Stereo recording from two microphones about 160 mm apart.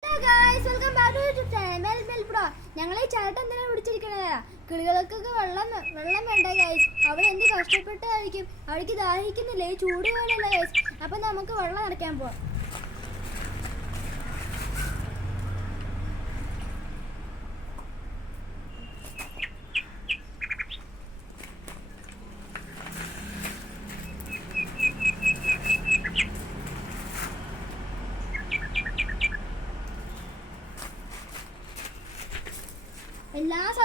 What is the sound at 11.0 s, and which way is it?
Speech, 20° right (ahead or behind).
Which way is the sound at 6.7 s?
Centre (ahead or behind).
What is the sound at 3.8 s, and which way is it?
Speech, 20° right (ahead or behind).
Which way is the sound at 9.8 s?
Centre (ahead or behind).